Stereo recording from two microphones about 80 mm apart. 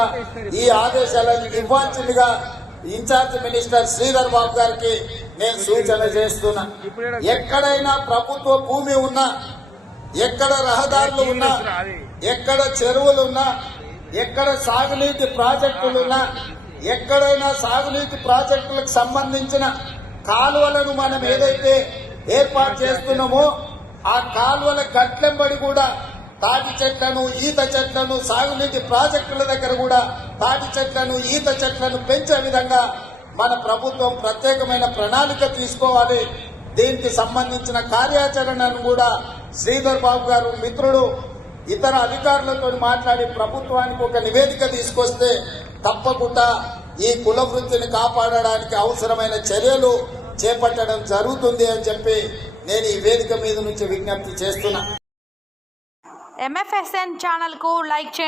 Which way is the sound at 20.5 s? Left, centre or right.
Centre.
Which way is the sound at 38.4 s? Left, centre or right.
Left.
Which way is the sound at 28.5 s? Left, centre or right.
Centre.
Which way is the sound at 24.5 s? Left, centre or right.
Centre.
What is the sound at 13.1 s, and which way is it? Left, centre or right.
A man's voice, left.